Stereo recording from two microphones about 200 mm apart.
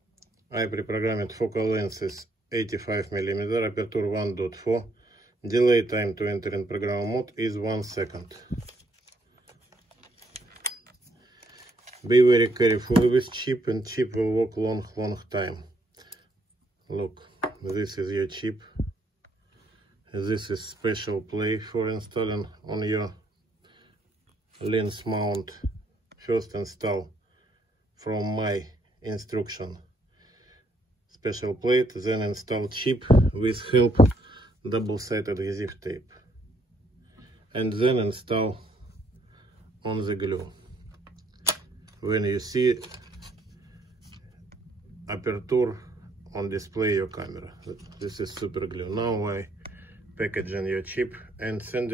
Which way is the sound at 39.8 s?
25° right (ahead or behind).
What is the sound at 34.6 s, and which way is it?
Speech, 15° right (ahead or behind).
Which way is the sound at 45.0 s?
15° right (ahead or behind).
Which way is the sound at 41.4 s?
15° right (ahead or behind).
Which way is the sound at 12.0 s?
20° right (ahead or behind).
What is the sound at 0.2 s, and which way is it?
Speech, 15° right (ahead or behind).